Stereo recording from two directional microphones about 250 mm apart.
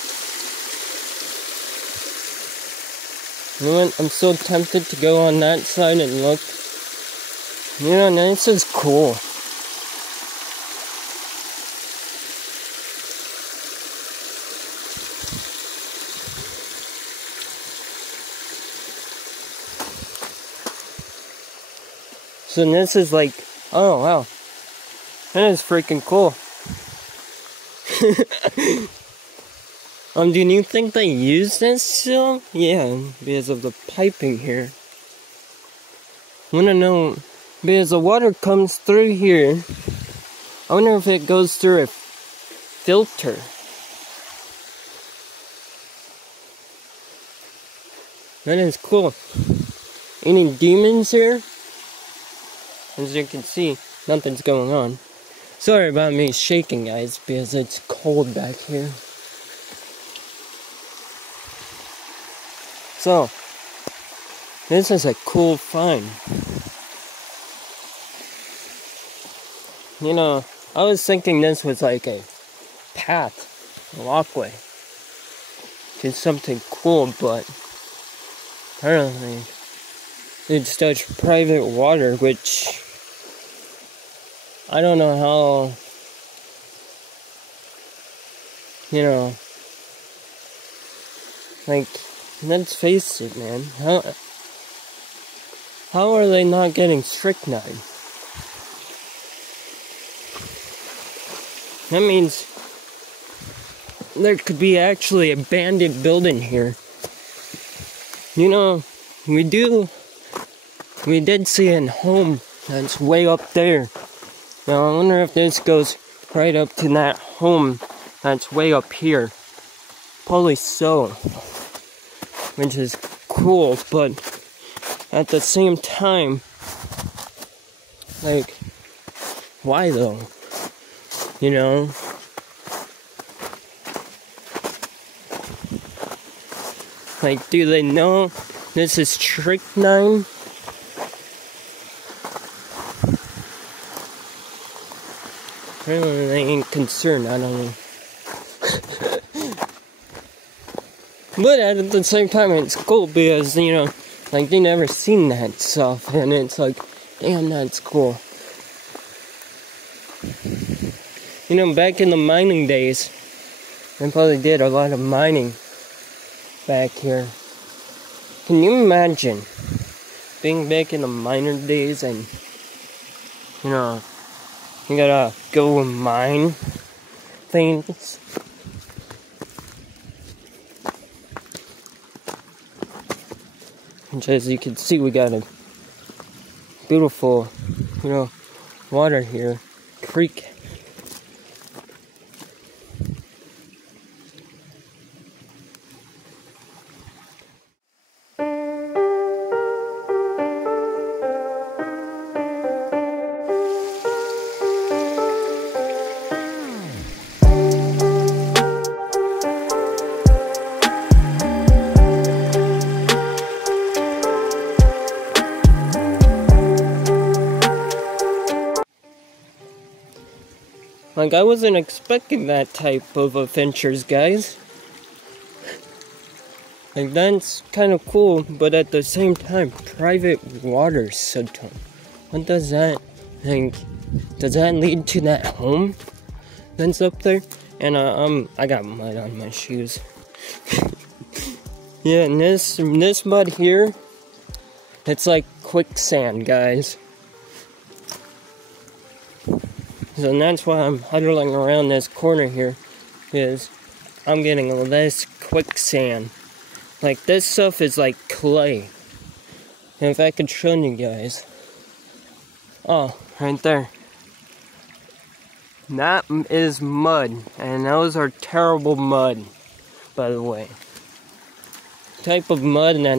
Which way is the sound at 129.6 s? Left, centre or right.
Right.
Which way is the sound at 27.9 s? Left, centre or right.
Right.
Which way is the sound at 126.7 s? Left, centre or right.
Centre.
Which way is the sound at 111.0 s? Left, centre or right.
Right.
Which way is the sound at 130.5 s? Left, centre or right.
Centre.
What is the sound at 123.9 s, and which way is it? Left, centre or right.
Speech, right.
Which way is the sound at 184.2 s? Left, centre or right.
Right.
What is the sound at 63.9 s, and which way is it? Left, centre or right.
Stream, left.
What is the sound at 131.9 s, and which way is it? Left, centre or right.
Walk, centre.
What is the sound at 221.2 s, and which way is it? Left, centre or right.
Speech, right.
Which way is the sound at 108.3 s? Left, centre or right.
Right.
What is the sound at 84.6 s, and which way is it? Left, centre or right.
Speech, right.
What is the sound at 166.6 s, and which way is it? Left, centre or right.
Speech, centre.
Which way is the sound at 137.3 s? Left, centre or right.
Right.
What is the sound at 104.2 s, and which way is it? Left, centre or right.
Speech, right.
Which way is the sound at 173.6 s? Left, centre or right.
Centre.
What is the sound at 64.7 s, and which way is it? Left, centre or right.
Speech, centre.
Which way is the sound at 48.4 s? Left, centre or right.
Right.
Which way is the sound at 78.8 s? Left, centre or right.
Centre.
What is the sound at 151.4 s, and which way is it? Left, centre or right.
Speech, right.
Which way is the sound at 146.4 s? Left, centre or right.
Right.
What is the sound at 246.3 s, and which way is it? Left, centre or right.
Speech, right.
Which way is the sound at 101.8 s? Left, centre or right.
Right.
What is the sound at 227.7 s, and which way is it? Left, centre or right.
Speech, centre.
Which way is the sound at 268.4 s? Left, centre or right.
Centre.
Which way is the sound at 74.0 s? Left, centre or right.
Centre.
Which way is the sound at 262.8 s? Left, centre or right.
Right.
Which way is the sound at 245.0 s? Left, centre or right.
Right.